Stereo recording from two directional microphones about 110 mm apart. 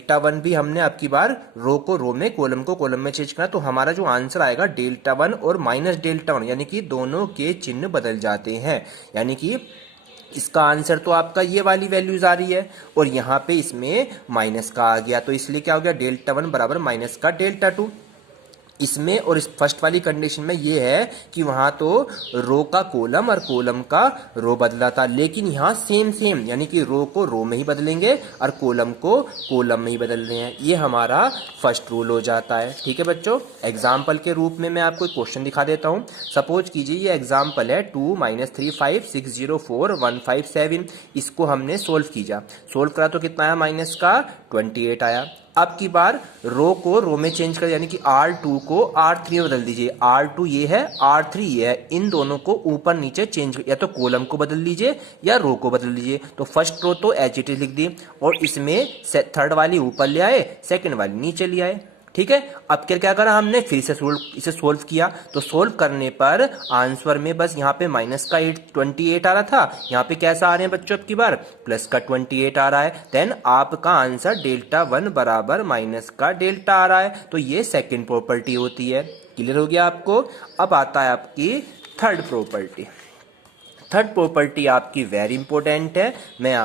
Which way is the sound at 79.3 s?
45° right (ahead or behind).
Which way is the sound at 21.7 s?
30° right (ahead or behind).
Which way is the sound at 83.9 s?
15° right (ahead or behind).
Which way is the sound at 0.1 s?
40° right (ahead or behind).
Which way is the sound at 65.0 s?
25° right (ahead or behind).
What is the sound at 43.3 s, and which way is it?
A man's voice, 30° right (ahead or behind).